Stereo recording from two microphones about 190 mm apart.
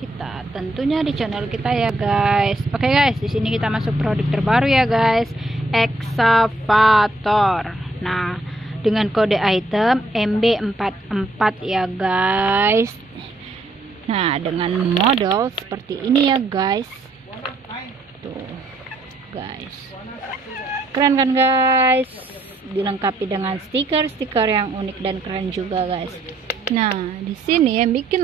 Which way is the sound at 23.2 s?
30° right (ahead or behind).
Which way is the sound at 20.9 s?
20° right (ahead or behind).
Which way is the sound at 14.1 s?
30° right (ahead or behind).